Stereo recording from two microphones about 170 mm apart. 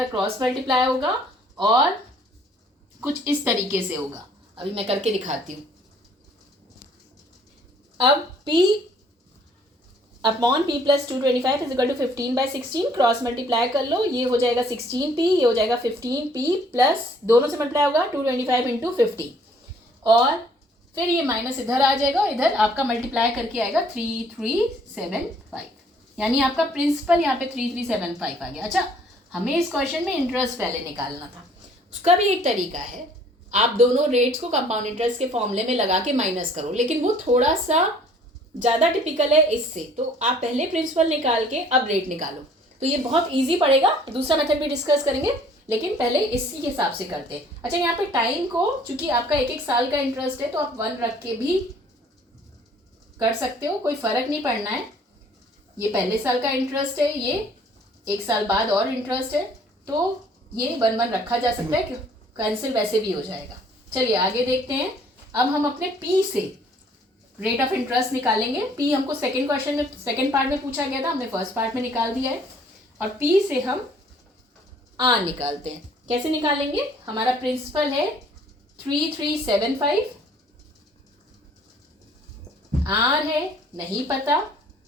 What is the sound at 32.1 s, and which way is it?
A woman's voice, 40° right (ahead or behind).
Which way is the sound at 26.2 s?
Centre (ahead or behind).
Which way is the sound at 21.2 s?
15° right (ahead or behind).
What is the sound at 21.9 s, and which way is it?
A woman's voice, 5° right (ahead or behind).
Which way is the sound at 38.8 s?
45° right (ahead or behind).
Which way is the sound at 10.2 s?
25° right (ahead or behind).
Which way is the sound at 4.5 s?
35° right (ahead or behind).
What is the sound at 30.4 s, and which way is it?
A woman's voice, 10° right (ahead or behind).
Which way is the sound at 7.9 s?
25° right (ahead or behind).